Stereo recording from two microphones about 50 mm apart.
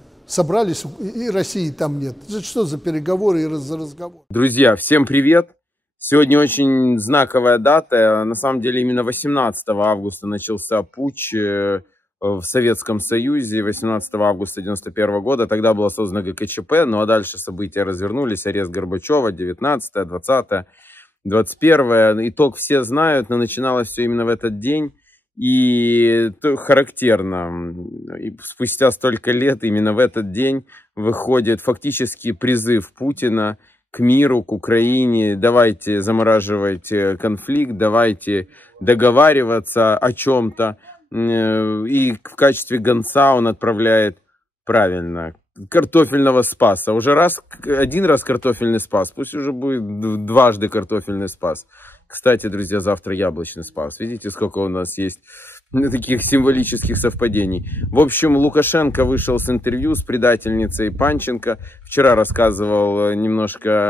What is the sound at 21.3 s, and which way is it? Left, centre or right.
Speech, left.